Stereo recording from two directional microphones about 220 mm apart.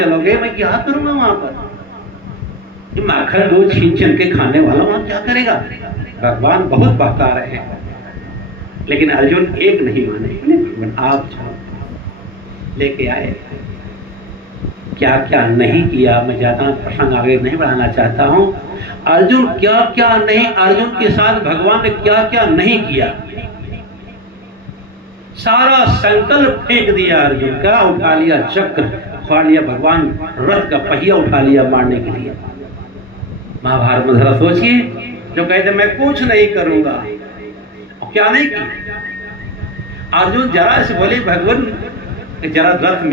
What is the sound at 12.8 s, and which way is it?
Speech, 50° right (ahead or behind).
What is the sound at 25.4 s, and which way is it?
A man's voice, 50° right (ahead or behind).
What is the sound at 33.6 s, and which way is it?
A man's voice, 50° right (ahead or behind).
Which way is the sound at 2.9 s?
50° right (ahead or behind).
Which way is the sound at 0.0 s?
50° right (ahead or behind).